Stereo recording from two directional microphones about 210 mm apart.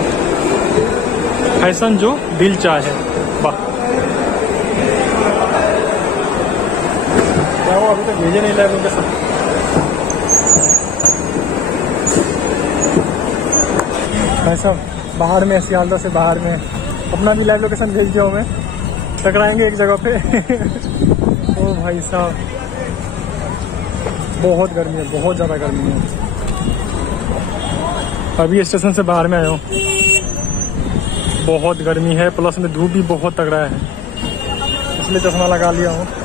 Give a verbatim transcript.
Fashion जो दिल चाहे। वाह, क्या वो अभी तक भेजे नहीं लाए उनके साथ। फैशन बाहर में, सियालदा से बाहर में। अपना भी लाइव लोकेशन भेज दिया हमें, टकराएंगे एक जगह पे। ओ भाई साहब, बहुत गर्मी है, बहुत ज़्यादा गर्मी है। अभी स्टेशन से बाहर में आया हूँ, बहुत गर्मी है, प्लस में धूप भी बहुत तगड़ा है, इसलिए चश्मा लगा लिया हूँ।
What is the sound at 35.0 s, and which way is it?
Speech, 15° right (ahead or behind).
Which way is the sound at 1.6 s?
5° right (ahead or behind).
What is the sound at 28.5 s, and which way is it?
Speech, 10° left (ahead or behind).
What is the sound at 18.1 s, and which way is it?
Speech, 20° right (ahead or behind).